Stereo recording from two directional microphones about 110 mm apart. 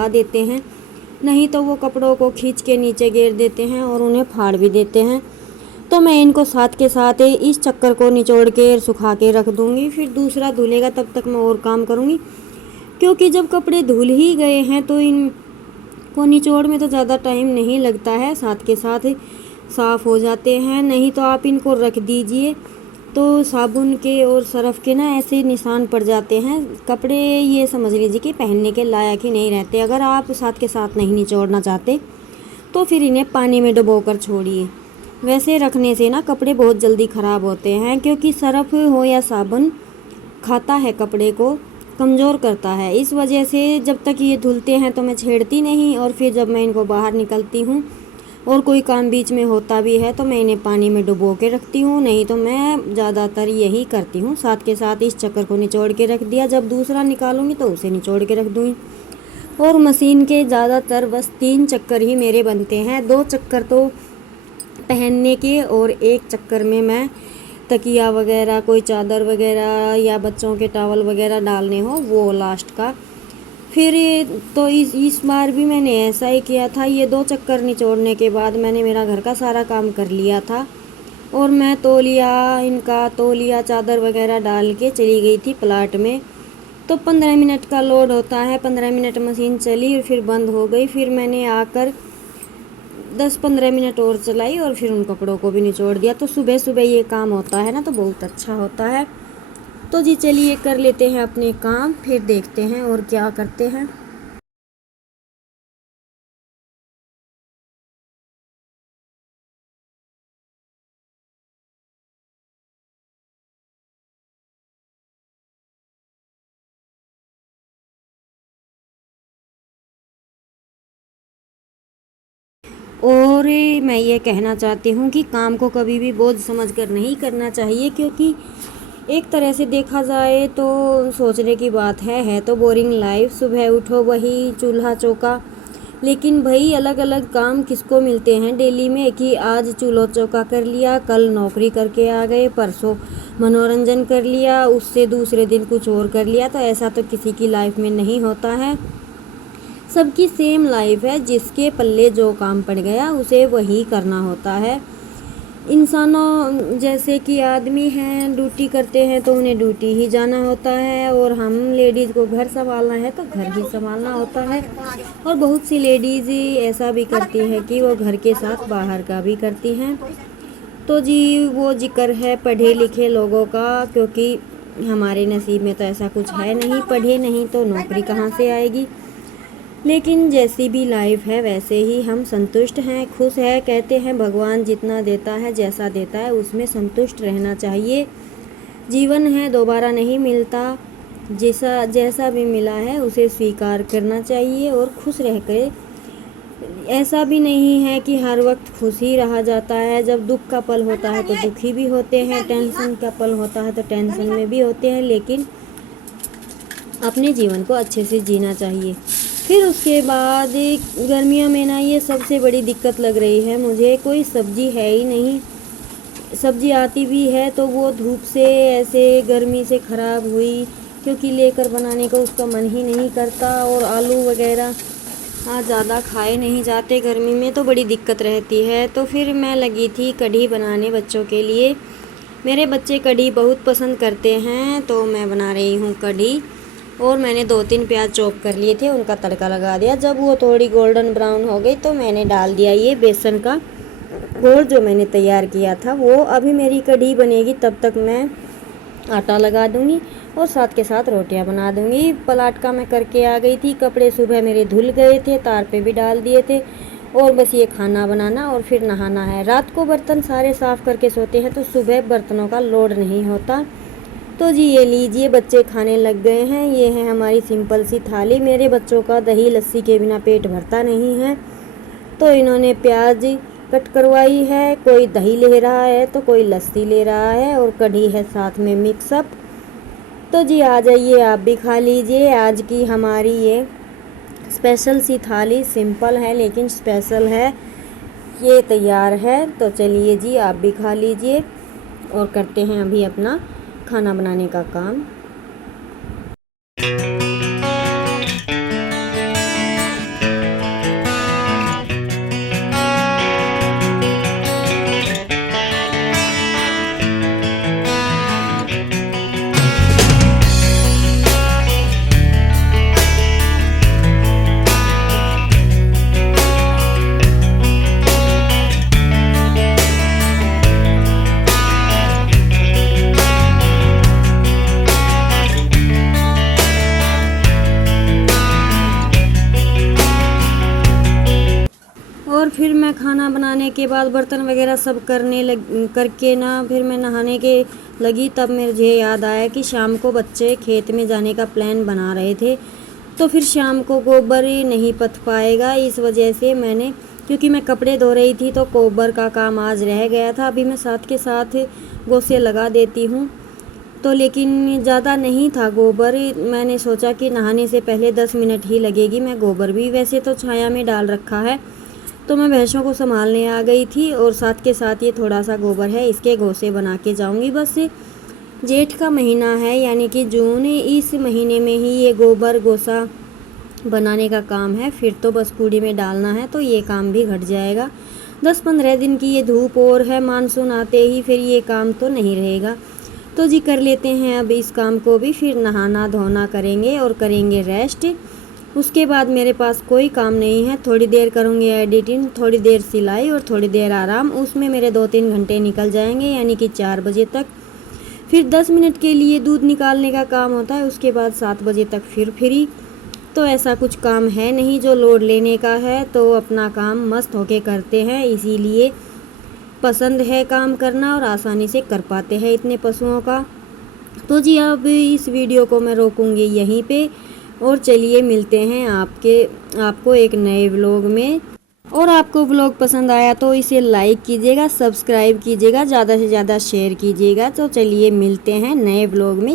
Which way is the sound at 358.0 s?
25° right (ahead or behind).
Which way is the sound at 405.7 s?
45° right (ahead or behind).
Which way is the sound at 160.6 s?
35° right (ahead or behind).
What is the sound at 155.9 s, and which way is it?
A woman's voice, 20° right (ahead or behind).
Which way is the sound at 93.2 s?
25° right (ahead or behind).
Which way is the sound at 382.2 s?
25° right (ahead or behind).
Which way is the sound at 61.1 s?
20° right (ahead or behind).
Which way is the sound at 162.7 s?
40° right (ahead or behind).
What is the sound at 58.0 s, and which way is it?
Speech, 30° right (ahead or behind).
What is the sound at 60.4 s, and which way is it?
Speech, centre (ahead or behind).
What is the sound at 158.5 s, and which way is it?
A woman's voice, 30° right (ahead or behind).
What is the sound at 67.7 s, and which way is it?
Speech, 20° right (ahead or behind).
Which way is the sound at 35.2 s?
25° right (ahead or behind).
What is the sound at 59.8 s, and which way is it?
Speech, 20° right (ahead or behind).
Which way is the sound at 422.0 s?
50° right (ahead or behind).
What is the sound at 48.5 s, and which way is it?
Speech, 40° right (ahead or behind).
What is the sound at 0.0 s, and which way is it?
Speech, 25° right (ahead or behind).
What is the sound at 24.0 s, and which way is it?
A woman's voice, 30° right (ahead or behind).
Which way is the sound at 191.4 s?
20° right (ahead or behind).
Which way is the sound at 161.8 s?
30° right (ahead or behind).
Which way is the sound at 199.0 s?
20° right (ahead or behind).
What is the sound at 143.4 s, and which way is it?
A woman's voice, 15° right (ahead or behind).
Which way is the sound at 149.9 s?
15° right (ahead or behind).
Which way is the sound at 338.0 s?
25° right (ahead or behind).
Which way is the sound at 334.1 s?
30° right (ahead or behind).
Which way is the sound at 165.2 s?
25° right (ahead or behind).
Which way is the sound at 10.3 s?
25° right (ahead or behind).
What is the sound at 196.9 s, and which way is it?
A woman's voice, 20° right (ahead or behind).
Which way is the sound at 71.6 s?
35° right (ahead or behind).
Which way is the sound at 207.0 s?
20° right (ahead or behind).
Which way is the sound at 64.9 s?
35° right (ahead or behind).